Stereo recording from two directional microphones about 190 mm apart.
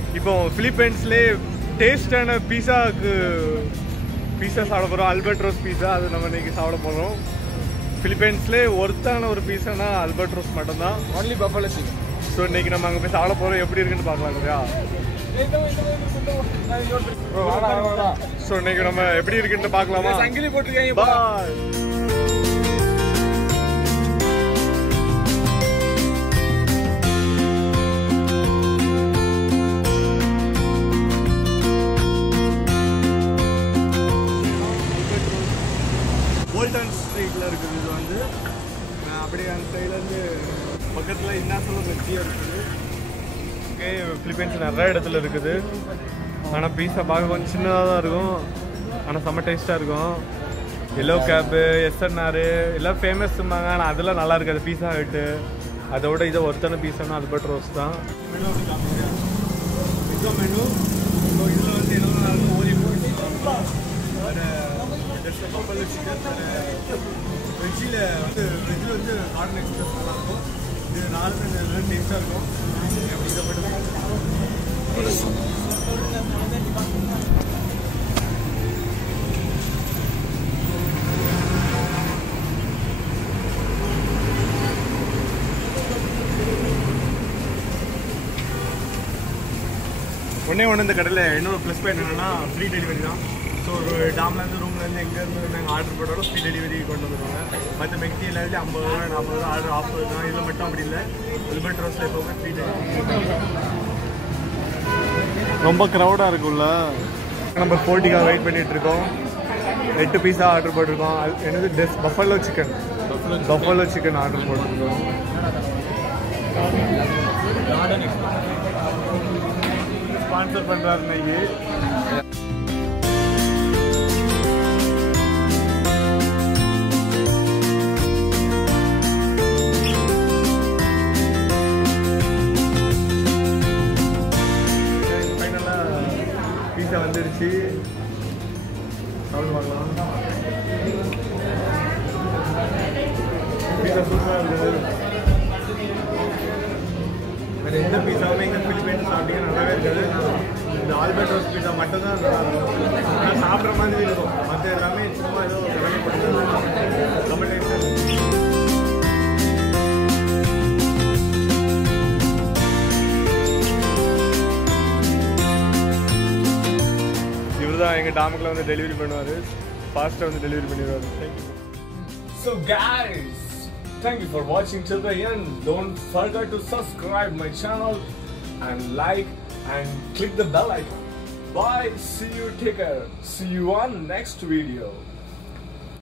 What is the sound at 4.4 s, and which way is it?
Speech, 5° left (ahead or behind).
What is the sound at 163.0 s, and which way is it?
Music, centre (ahead or behind).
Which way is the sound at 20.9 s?
5° left (ahead or behind).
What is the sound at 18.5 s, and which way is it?
Speech, 5° left (ahead or behind).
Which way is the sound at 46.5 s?
5° right (ahead or behind).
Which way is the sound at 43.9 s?
5° right (ahead or behind).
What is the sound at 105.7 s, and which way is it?
Speech, 25° right (ahead or behind).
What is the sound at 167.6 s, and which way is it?
Speech, 5° left (ahead or behind).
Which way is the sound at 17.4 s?
10° right (ahead or behind).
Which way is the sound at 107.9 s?
15° right (ahead or behind).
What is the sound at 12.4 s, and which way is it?
Speech, 10° left (ahead or behind).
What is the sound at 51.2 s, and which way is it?
Speech, centre (ahead or behind).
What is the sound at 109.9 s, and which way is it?
Speech, 15° right (ahead or behind).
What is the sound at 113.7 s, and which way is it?
Speech, 15° right (ahead or behind).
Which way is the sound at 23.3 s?
Centre (ahead or behind).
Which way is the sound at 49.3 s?
Centre (ahead or behind).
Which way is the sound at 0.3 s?
5° left (ahead or behind).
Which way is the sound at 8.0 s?
10° left (ahead or behind).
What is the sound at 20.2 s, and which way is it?
Speech, 65° right (ahead or behind).